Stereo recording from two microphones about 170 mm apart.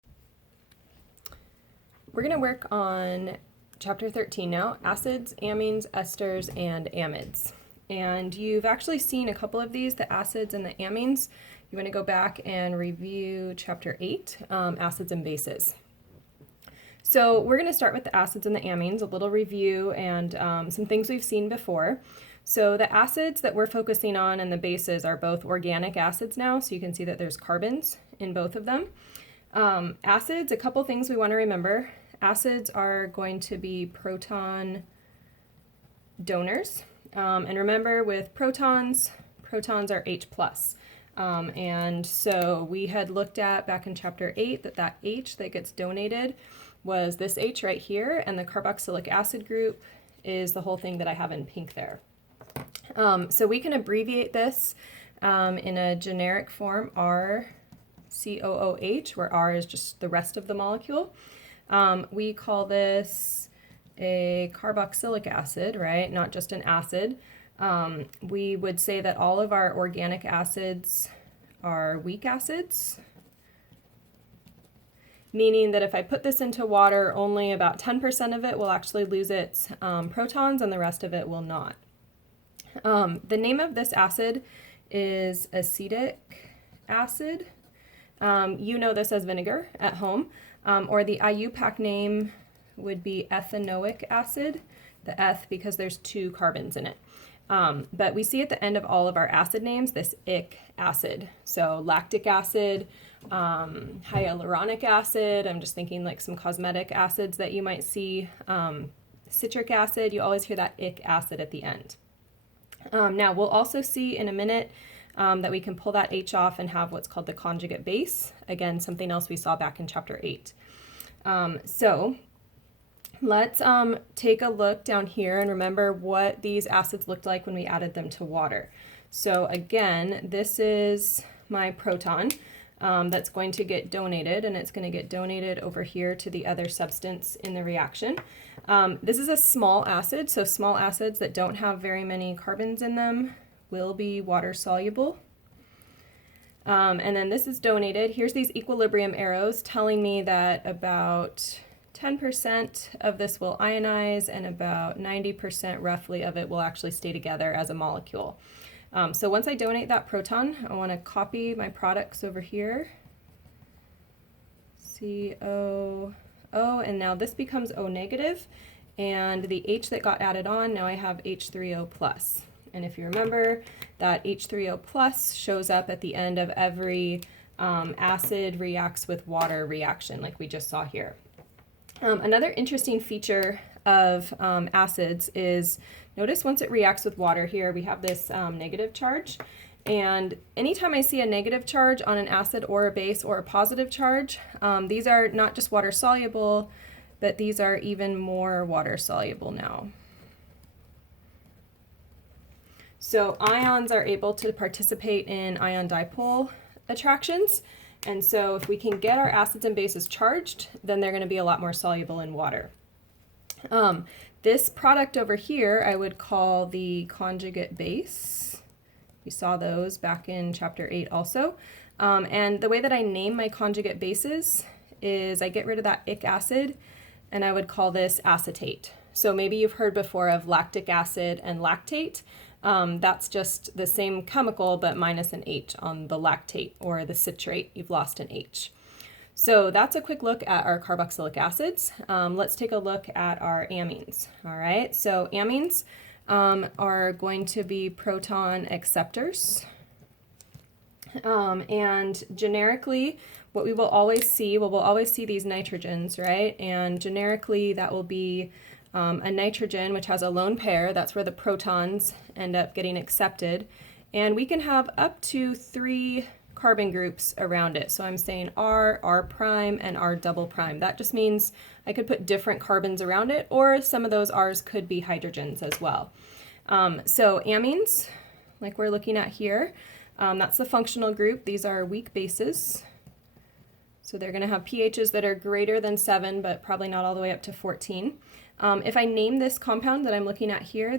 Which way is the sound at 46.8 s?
35° right (ahead or behind).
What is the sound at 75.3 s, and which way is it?
Speech, 45° right (ahead or behind).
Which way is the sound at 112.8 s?
45° right (ahead or behind).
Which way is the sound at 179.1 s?
40° right (ahead or behind).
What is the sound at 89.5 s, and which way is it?
Speech, 40° right (ahead or behind).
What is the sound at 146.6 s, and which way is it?
A woman's voice, 45° right (ahead or behind).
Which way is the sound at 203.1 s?
40° right (ahead or behind).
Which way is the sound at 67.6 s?
45° right (ahead or behind).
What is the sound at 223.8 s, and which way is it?
Speech, 50° right (ahead or behind).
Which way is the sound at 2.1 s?
35° right (ahead or behind).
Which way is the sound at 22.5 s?
45° right (ahead or behind).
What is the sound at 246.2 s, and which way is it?
Speech, 45° right (ahead or behind).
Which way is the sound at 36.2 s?
50° right (ahead or behind).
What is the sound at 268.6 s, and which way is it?
Speech, 40° right (ahead or behind).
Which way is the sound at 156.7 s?
40° right (ahead or behind).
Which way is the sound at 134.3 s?
50° right (ahead or behind).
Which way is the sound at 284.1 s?
50° right (ahead or behind).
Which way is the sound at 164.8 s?
50° right (ahead or behind).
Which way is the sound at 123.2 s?
45° right (ahead or behind).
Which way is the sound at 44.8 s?
45° right (ahead or behind).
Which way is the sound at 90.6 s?
55° right (ahead or behind).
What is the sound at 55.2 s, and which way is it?
Speech, 55° right (ahead or behind).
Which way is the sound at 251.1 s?
45° right (ahead or behind).